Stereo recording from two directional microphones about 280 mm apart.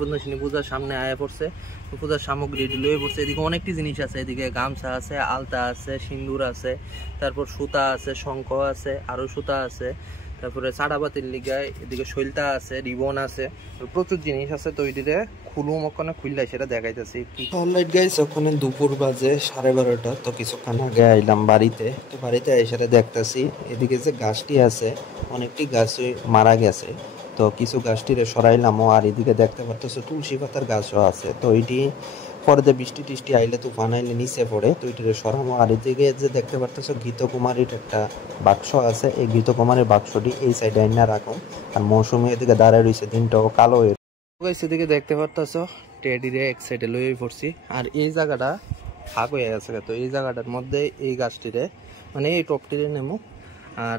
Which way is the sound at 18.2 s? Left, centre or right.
Centre.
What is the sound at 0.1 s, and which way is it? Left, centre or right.
Speech, centre.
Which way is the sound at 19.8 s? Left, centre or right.
Centre.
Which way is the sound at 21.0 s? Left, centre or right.
Left.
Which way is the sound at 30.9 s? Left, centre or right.
Left.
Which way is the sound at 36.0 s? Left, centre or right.
Left.